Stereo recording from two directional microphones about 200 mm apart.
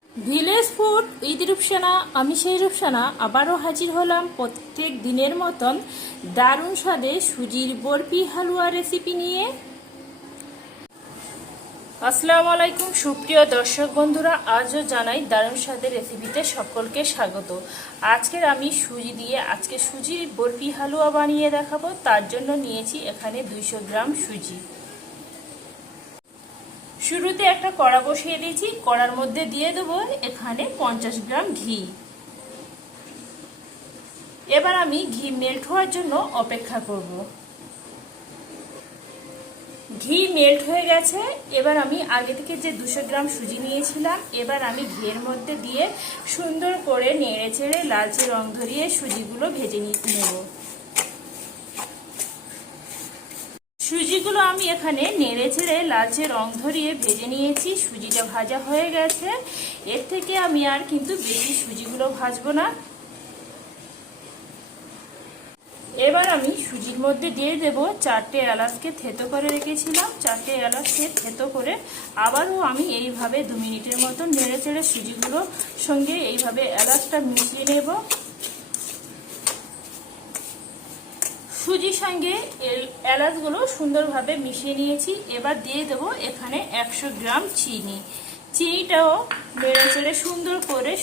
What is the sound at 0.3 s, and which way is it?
A woman's voice, 20° left (ahead or behind).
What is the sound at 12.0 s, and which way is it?
A woman's voice, centre (ahead or behind).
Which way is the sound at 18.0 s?
5° right (ahead or behind).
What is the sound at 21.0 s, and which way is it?
A woman's voice, centre (ahead or behind).